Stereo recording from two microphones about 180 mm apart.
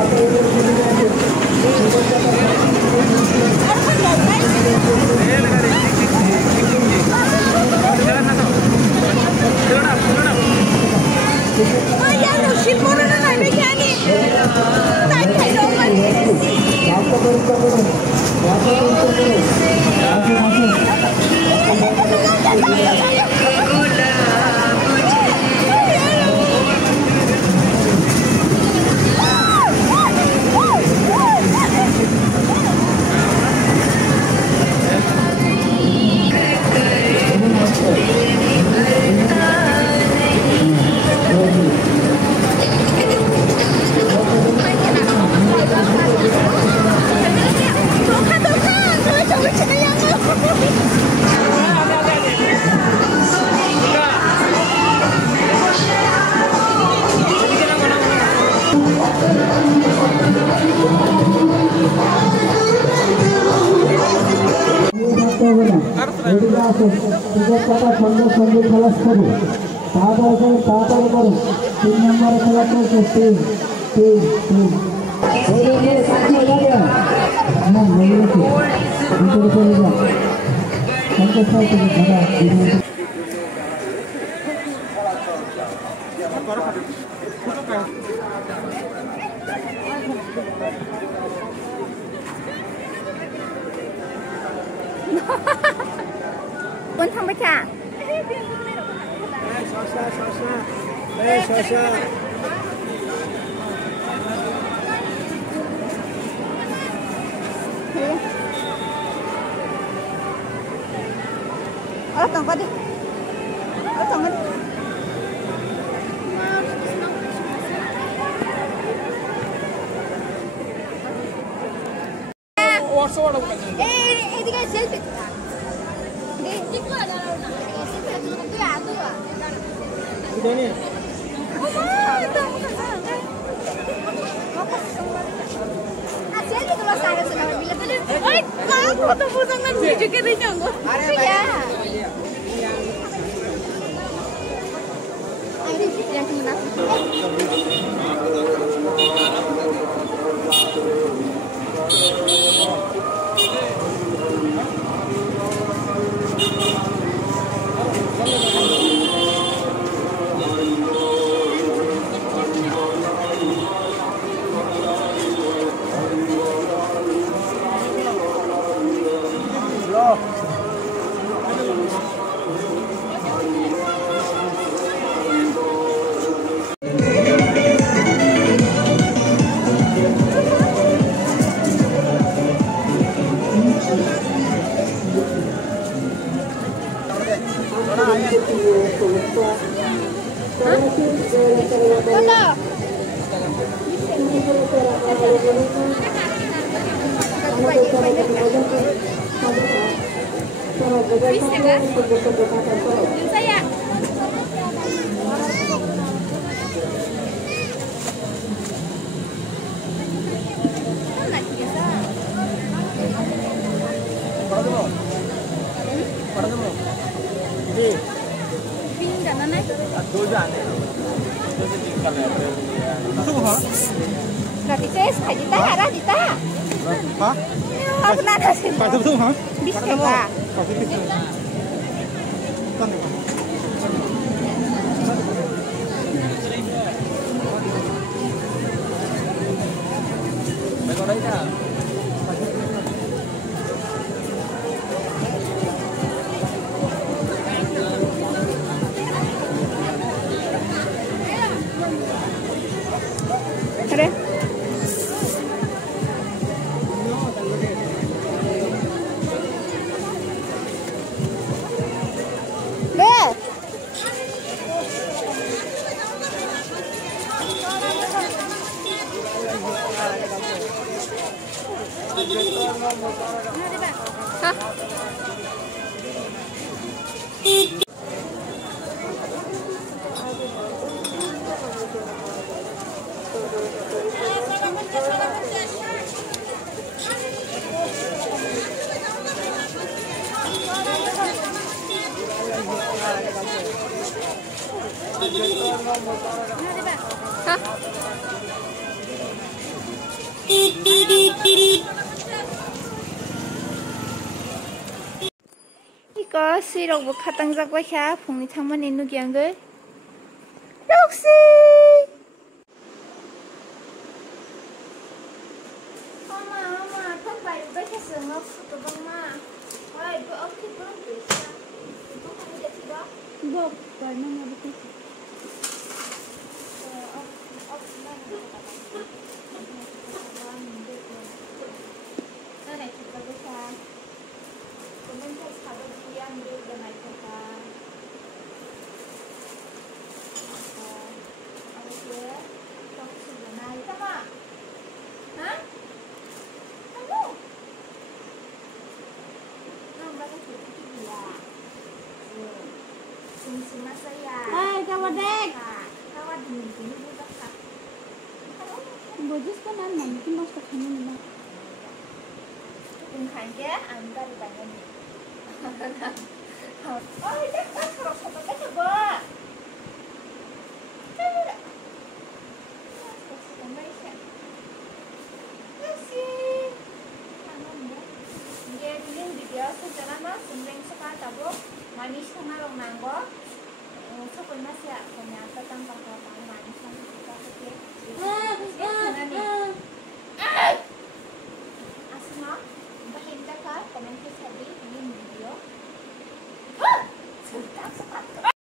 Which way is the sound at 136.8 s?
25° left (ahead or behind).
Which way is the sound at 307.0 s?
10° right (ahead or behind).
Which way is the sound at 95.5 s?
Centre (ahead or behind).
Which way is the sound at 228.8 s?
35° right (ahead or behind).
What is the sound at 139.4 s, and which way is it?
Speech, 20° left (ahead or behind).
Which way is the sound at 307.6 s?
5° left (ahead or behind).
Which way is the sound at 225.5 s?
10° left (ahead or behind).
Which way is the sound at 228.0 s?
10° left (ahead or behind).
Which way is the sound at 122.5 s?
Centre (ahead or behind).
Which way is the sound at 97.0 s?
15° left (ahead or behind).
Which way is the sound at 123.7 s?
25° left (ahead or behind).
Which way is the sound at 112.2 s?
20° left (ahead or behind).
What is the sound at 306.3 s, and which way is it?
Speech, 5° left (ahead or behind).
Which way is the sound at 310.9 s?
15° left (ahead or behind).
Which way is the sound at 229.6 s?
5° left (ahead or behind).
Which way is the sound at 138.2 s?
15° left (ahead or behind).